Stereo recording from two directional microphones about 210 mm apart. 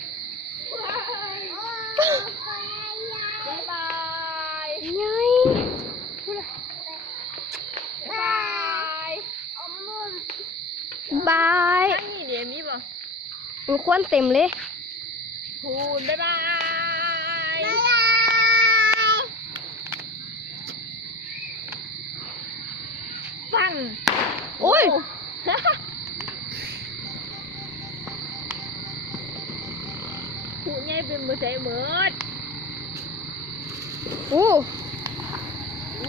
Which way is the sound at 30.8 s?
55° right (ahead or behind).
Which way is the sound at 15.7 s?
40° right (ahead or behind).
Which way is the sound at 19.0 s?
50° right (ahead or behind).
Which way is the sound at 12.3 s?
55° right (ahead or behind).